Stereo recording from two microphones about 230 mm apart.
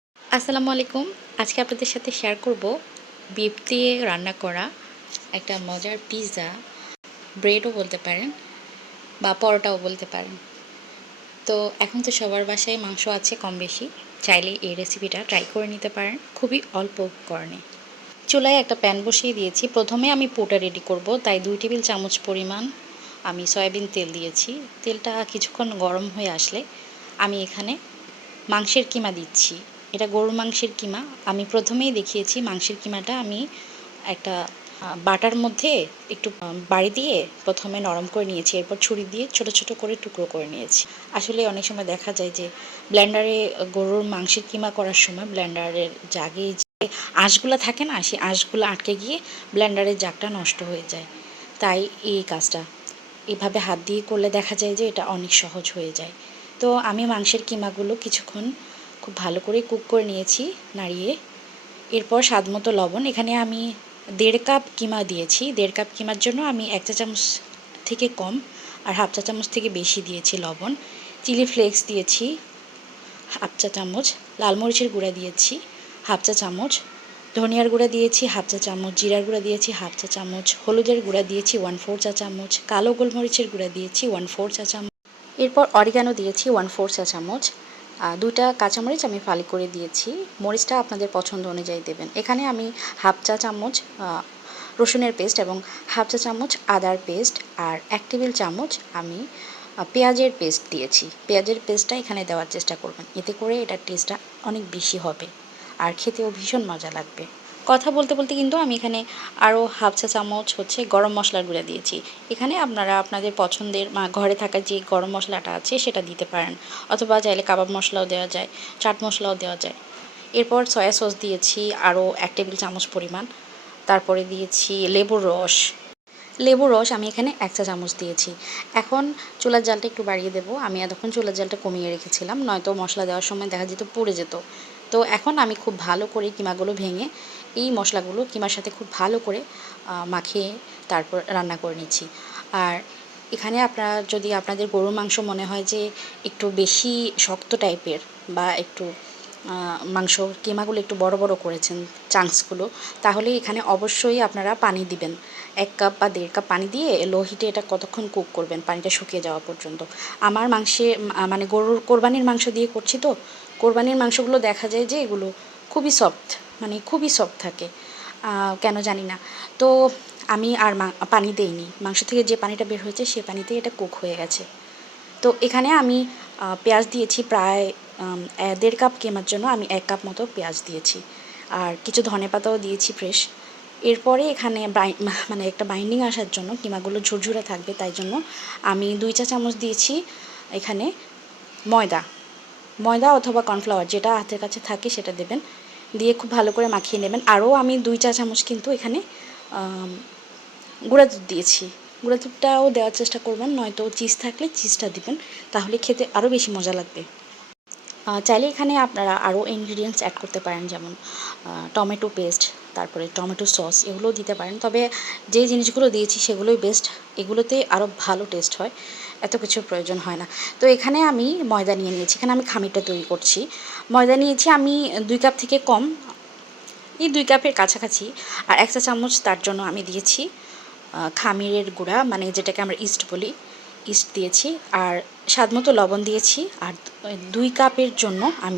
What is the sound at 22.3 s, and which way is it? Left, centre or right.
Speech, centre.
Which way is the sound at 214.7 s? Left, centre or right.
Centre.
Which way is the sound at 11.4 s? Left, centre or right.
Centre.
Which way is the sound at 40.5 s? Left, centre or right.
Centre.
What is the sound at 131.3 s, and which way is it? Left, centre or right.
Speech, centre.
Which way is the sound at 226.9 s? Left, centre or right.
Centre.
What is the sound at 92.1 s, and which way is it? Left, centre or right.
Speech, centre.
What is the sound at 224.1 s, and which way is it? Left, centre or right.
Speech, centre.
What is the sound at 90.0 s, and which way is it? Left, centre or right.
Speech, centre.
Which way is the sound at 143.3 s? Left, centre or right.
Centre.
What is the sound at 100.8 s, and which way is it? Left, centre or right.
Speech, centre.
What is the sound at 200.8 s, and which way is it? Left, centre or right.
A woman's voice, centre.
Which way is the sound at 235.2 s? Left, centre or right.
Centre.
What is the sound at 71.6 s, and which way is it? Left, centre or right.
Speech, centre.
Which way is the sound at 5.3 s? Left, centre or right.
Right.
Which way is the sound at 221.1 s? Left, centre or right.
Centre.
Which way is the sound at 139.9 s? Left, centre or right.
Centre.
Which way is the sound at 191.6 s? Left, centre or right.
Centre.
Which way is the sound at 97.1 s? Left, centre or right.
Centre.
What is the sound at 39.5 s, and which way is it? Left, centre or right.
Speech, left.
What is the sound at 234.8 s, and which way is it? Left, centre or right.
A woman's voice, centre.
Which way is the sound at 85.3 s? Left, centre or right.
Centre.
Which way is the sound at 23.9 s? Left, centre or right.
Centre.